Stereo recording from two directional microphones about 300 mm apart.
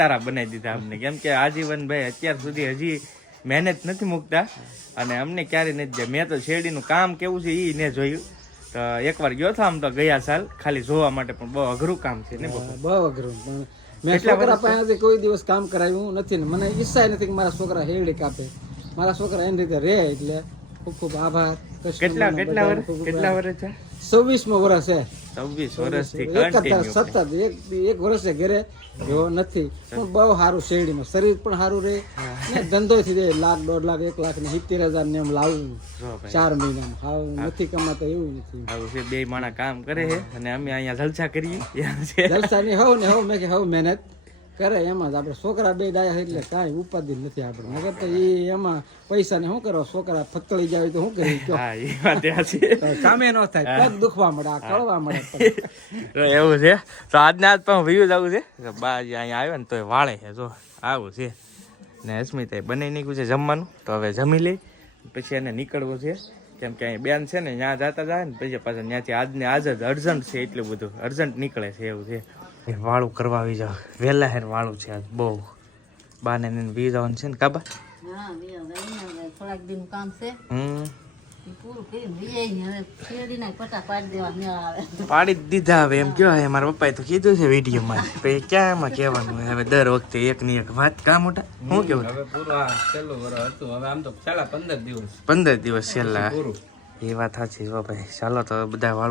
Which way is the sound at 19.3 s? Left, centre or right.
Centre.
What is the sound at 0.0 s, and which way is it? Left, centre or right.
Speech, centre.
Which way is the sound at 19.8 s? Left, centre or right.
Centre.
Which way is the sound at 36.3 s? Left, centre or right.
Centre.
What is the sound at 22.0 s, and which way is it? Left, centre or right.
Speech, centre.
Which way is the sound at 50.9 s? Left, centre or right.
Right.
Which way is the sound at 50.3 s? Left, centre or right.
Centre.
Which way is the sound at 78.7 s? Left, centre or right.
Centre.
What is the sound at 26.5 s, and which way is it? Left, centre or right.
Speech, right.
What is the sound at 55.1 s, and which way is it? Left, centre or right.
Speech, centre.